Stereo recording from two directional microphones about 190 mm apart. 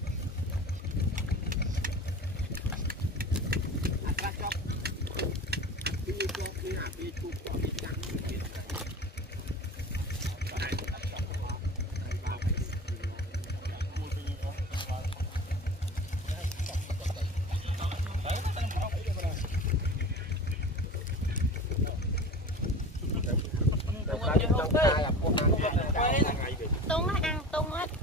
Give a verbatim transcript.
tung nó ăn tung hết.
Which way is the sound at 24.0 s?
Centre (ahead or behind).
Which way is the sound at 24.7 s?
20° left (ahead or behind).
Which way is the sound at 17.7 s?
35° right (ahead or behind).